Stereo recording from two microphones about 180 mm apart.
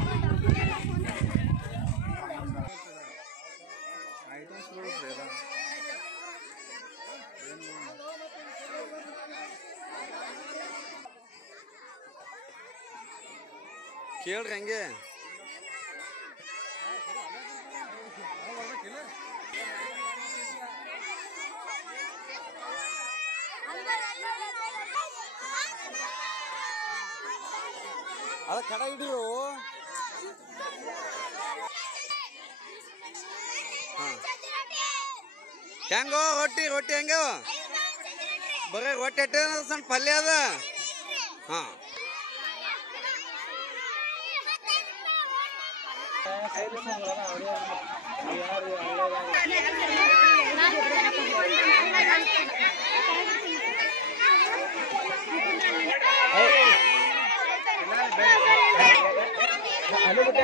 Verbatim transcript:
खेल रहेंगे अरे खड़ा इडिरो ಹೆಂಗೋ ರೊಟ್ಟಿ ರೊಟ್ಟಿ ಹೆಂಗೋ ಬರೀ ರೊಟ್ಟಿ ಅಟ್ಟೆ ಸಣ್ಣ ಪಲ್ಯ ಅದ ಹಾ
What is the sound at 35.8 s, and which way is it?
Speech, centre (ahead or behind).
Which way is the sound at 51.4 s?
65° right (ahead or behind).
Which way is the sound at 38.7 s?
Centre (ahead or behind).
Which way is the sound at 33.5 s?
45° right (ahead or behind).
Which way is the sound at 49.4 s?
60° right (ahead or behind).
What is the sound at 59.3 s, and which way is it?
Chatter, 25° right (ahead or behind).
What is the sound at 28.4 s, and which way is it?
Speech, 15° left (ahead or behind).